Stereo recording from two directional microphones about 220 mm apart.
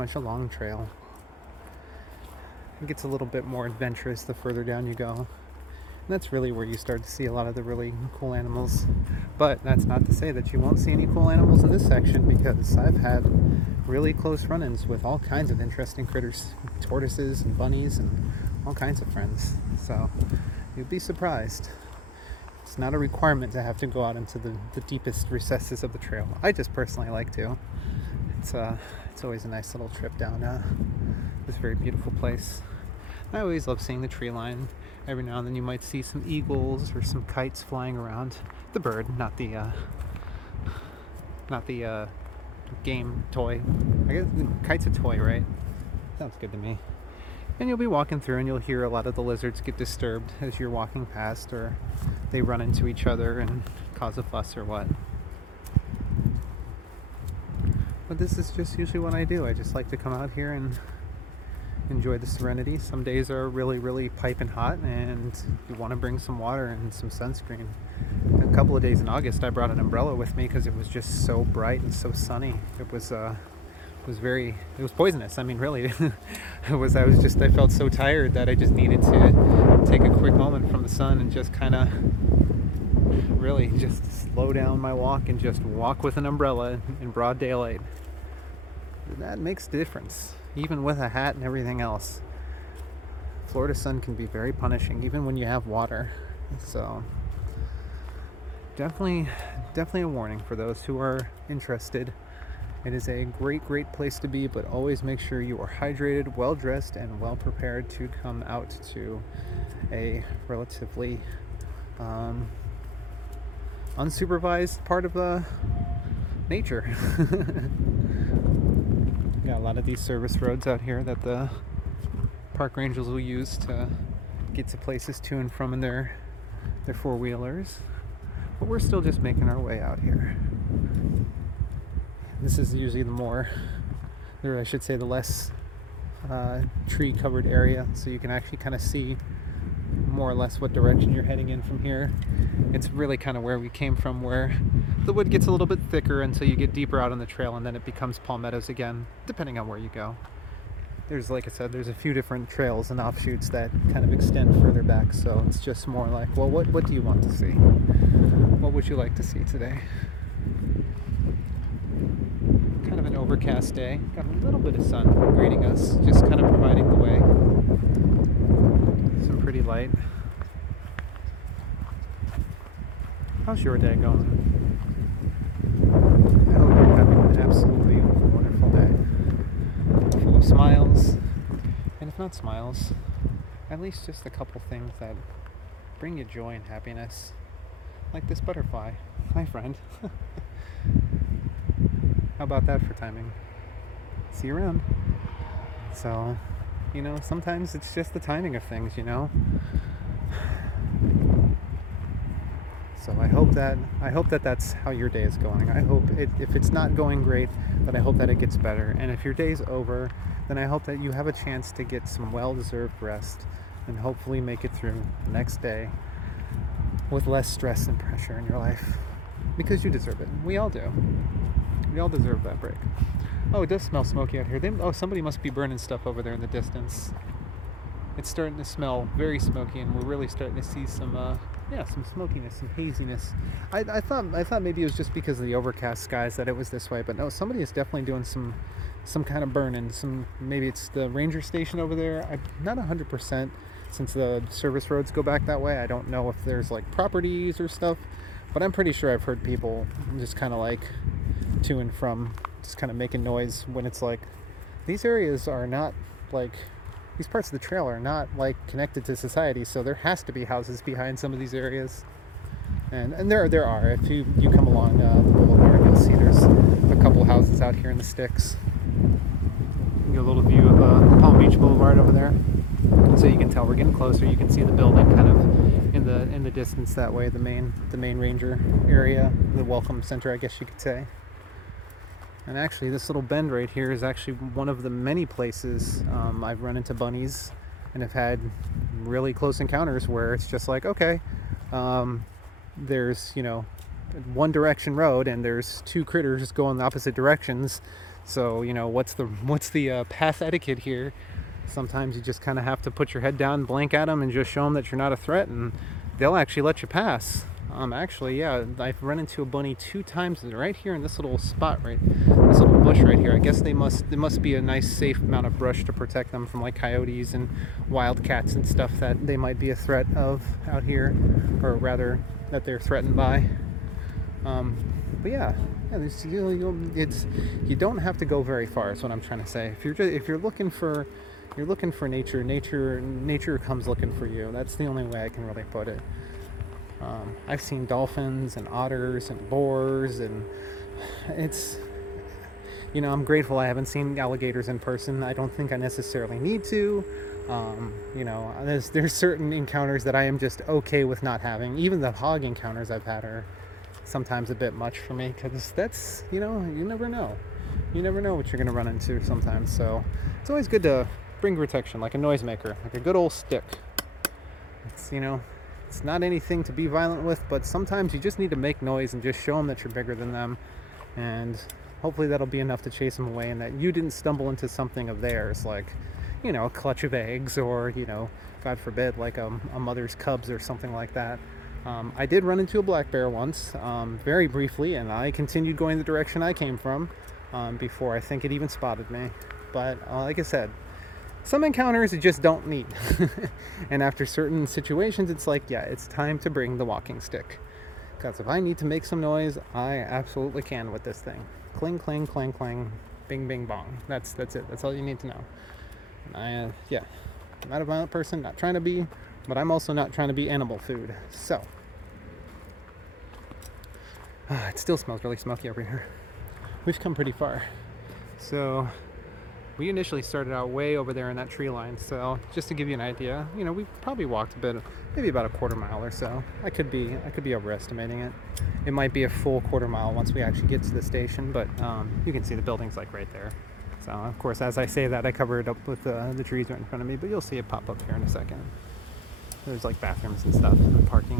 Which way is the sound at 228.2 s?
Centre (ahead or behind).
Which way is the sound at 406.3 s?
20° right (ahead or behind).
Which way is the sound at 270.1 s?
5° right (ahead or behind).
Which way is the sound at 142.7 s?
10° right (ahead or behind).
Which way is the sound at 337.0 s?
Centre (ahead or behind).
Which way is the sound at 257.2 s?
15° right (ahead or behind).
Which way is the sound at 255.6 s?
15° right (ahead or behind).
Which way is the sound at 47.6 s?
5° right (ahead or behind).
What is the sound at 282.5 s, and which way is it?
Speech, 15° right (ahead or behind).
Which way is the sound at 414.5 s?
10° right (ahead or behind).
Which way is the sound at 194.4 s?
10° right (ahead or behind).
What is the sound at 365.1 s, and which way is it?
Speech, 10° right (ahead or behind).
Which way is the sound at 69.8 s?
10° right (ahead or behind).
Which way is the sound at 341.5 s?
20° right (ahead or behind).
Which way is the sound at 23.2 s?
20° right (ahead or behind).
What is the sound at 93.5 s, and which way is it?
Speech, 15° right (ahead or behind).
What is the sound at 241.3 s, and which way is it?
Speech, centre (ahead or behind).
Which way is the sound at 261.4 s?
Centre (ahead or behind).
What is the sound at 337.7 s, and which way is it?
Speech, 15° right (ahead or behind).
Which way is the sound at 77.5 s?
Centre (ahead or behind).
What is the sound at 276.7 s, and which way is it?
Speech, 15° right (ahead or behind).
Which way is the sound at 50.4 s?
10° right (ahead or behind).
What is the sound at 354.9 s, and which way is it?
Speech, centre (ahead or behind).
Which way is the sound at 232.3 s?
15° right (ahead or behind).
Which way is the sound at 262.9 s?
15° right (ahead or behind).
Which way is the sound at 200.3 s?
10° right (ahead or behind).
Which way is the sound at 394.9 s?
20° right (ahead or behind).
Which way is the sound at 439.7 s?
15° right (ahead or behind).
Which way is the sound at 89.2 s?
15° right (ahead or behind).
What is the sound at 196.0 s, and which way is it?
Speech, 15° right (ahead or behind).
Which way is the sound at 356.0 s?
15° right (ahead or behind).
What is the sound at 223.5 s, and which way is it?
Speech, 5° left (ahead or behind).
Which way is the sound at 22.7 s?
15° right (ahead or behind).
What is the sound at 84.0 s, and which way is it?
Speech, 15° right (ahead or behind).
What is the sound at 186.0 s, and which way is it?
Speech, 5° right (ahead or behind).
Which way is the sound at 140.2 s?
20° right (ahead or behind).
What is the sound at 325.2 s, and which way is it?
Speech, 10° right (ahead or behind).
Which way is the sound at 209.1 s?
5° right (ahead or behind).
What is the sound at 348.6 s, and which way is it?
Speech, 15° right (ahead or behind).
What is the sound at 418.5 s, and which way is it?
Speech, 10° right (ahead or behind).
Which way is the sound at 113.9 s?
15° right (ahead or behind).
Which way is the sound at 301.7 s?
20° right (ahead or behind).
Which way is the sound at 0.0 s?
15° right (ahead or behind).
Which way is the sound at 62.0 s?
15° right (ahead or behind).